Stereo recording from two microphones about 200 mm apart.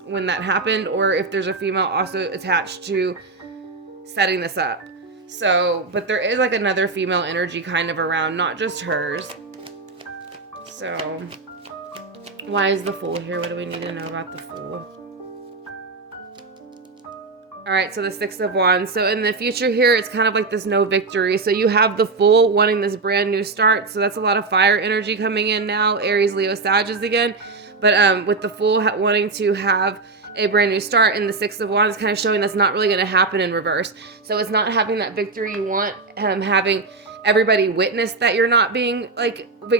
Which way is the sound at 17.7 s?
55° right (ahead or behind).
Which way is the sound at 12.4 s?
65° right (ahead or behind).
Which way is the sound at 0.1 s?
60° right (ahead or behind).